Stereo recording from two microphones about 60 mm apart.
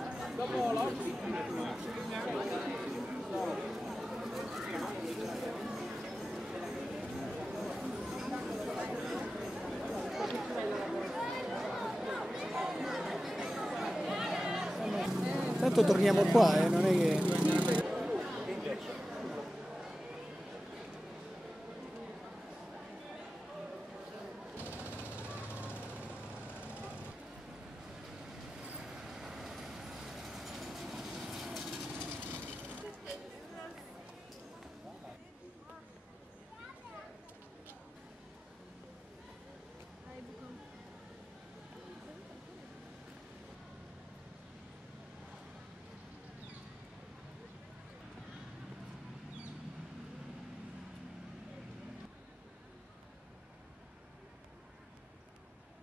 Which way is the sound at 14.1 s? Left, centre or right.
Centre.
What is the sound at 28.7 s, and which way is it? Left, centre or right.
Vehicle, centre.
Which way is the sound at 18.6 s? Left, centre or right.
Centre.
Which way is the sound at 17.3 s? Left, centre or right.
Right.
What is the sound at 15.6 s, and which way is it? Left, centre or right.
Speech, centre.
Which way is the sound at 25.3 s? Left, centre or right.
Right.